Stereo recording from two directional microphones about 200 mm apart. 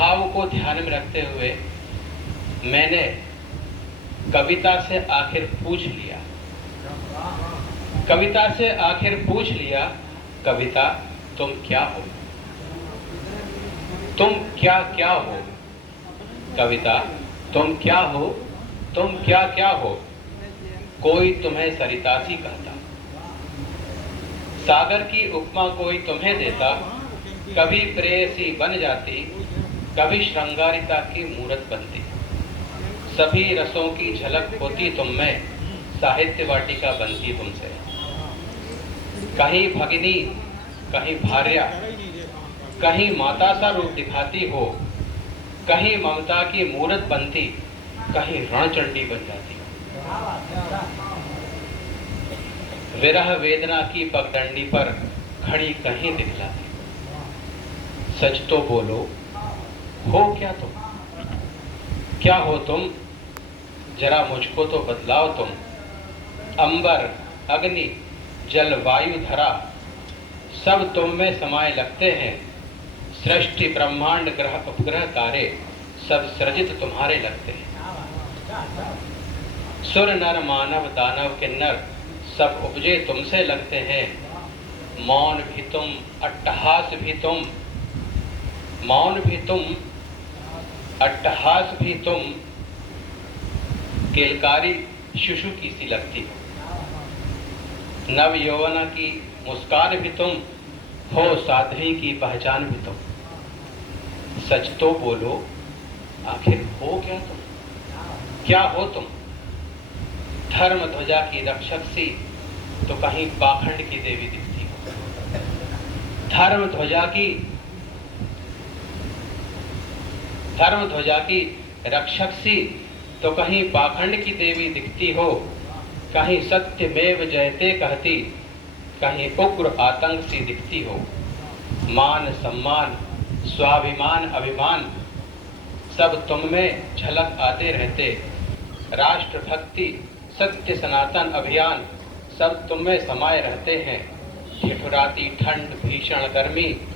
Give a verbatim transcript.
भाव को ध्यान में रखते हुए मैंने कविता से आखिर पूछ लिया कविता से आखिर पूछ लिया कविता तुम क्या हो, तुम क्या क्या हो, कविता तुम क्या हो, तुम क्या क्या हो। कोई तुम्हें सरितासी कहता, सागर की उपमा कोई तुम्हें देता, कभी प्रेयसी बन जाती, कभी श्रृंगारिता की मूरत बनती। सभी रसों की झलक होती तुम में, साहित्य वाटिका बनती तुमसे। कहीं भगिनी कहीं भार्या, कहीं माता सा रूप दिखाती हो, कहीं ममता की मूरत बनती, कहीं रणचंडी बन जाती। विरह वेदना की पगडंडी पर खड़ी कहीं दिखलाती। सच तो बोलो, हो क्या तुम, क्या हो तुम, जरा मुझको तो बतलाओ तुम। अंबर अग्नि जल वायु धरा सब तुम में समाये लगते हैं। सृष्टि ब्रह्मांड ग्रह उपग्रह तारे सब सृजित तुम्हारे लगते हैं। सुर नर मानव दानव किन्नर सब उपजे तुमसे लगते हैं। मौन भी तुम, अट्टहास भी तुम, मौन भी तुम, अट्टहास भी तुम, किलकारी शिशु की सी लगती हो। नव यौवना की मुस्कान भी तुम हो, साध्वी की पहचान भी तुम। सच तो बोलो, आखिर हो क्या तुम, क्या हो तुम। धर्म ध्वजा की रक्षक सी तो कहीं पाखंड की देवी दिखती हो। धर्म ध्वजा की धर्म ध्वजा की रक्षक सी तो कहीं पाखंड की देवी दिखती हो। कहीं सत्यमेव जयते कहती, कहीं उग्र आतंक सी दिखती हो। मान सम्मान स्वाभिमान अभिमान सब तुम में झलक आते रहते। राष्ट्रभक्ति सत्य सनातन अभियान सब तुम में समाये रहते हैं। ठिठुराती ठंड भीषण गर्मी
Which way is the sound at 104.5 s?
30° left (ahead or behind).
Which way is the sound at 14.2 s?
25° left (ahead or behind).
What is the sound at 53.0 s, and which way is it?
Speech, 25° left (ahead or behind).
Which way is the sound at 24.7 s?
30° left (ahead or behind).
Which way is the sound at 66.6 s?
25° left (ahead or behind).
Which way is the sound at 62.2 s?
30° left (ahead or behind).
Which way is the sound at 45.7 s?
30° left (ahead or behind).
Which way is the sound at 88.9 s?
30° left (ahead or behind).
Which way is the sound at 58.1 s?
25° left (ahead or behind).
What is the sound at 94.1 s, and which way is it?
Speech, 30° left (ahead or behind).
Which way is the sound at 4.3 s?
30° left (ahead or behind).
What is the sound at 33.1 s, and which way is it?
A man's voice, 30° left (ahead or behind).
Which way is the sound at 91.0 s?
30° left (ahead or behind).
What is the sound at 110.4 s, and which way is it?
A man's voice, 30° left (ahead or behind).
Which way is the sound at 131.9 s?
30° left (ahead or behind).